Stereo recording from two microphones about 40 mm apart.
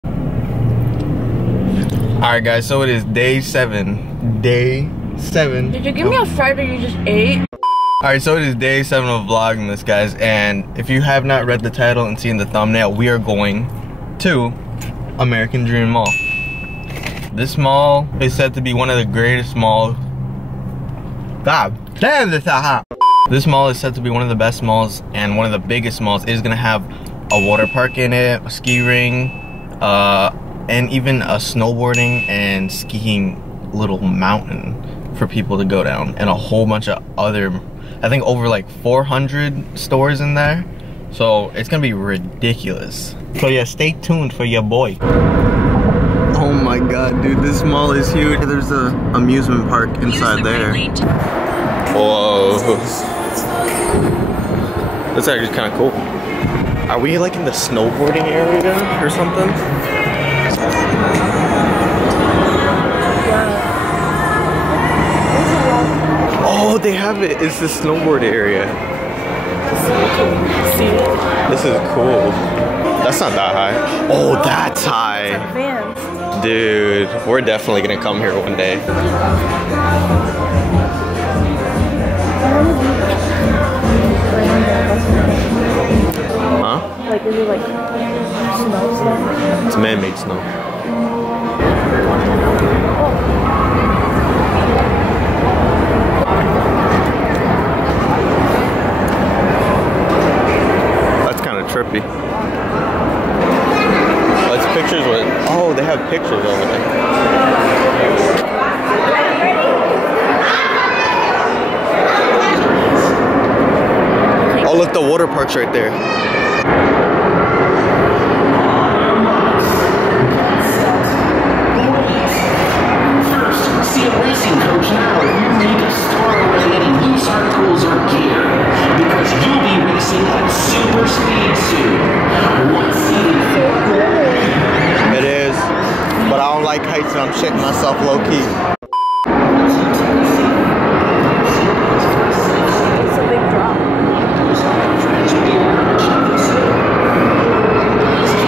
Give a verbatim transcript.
Alright guys, so it is day seven. Day seven. Did you give me a fry that you just ate? Alright, so it is day seven of Vlogmas, guys, and if you have not read the title and seen the thumbnail, we are going to American Dream Mall. This mall is said to be one of the greatest malls. God damn this aha! This mall is said to be one of the best malls and one of the biggest malls. It is gonna have a water park in it, a ski ring, uh, and even a snowboarding and skiing little mountain for people to go down, and a whole bunch of other, I think over like four hundred stores in there. So it's gonna be ridiculous. So yeah, stay tuned for your boy. Oh my god, dude, this mall is huge. There's a amusement park inside there. Whoa. That's actually kind of cool. Are we like in the snowboarding area or something? Oh, they have it. It's the snowboard area. See? This is cool. That's not that high. Oh, that's high. Dude, we're definitely gonna come here one day. Huh? Like, is it like snow stuff? It's man-made snow. That's kind of trippy. Let's pictures with. Oh, they have pictures over there. Oh, look, the water park's right there. First, see a racing coach now if you make a store-related loose articles or gear, because you'll be racing at super speed soon. One seating four. It is, but I don't like heights and I'm shitting myself low-key. It's a big drop.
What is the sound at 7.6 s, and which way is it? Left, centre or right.
Speech, centre.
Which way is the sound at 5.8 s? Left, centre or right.
Centre.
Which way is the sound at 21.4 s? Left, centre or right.
Centre.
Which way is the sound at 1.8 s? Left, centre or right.
Centre.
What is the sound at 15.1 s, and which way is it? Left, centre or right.
Speech, centre.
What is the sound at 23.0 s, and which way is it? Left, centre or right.
Speech, centre.